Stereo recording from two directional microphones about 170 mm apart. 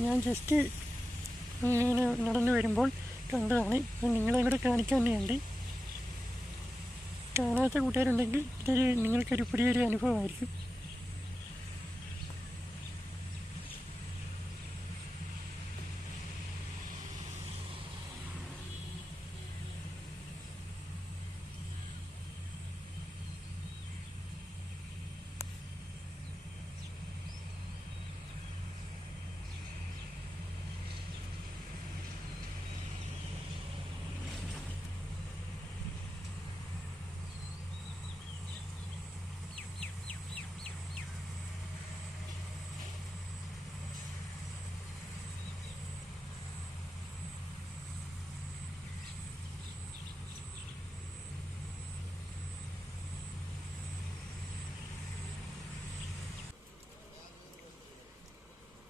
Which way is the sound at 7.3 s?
15° right (ahead or behind).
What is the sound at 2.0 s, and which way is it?
Speech, 5° left (ahead or behind).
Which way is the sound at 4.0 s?
10° left (ahead or behind).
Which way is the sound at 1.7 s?
15° right (ahead or behind).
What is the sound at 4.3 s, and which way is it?
Speech, 10° right (ahead or behind).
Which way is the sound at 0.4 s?
10° right (ahead or behind).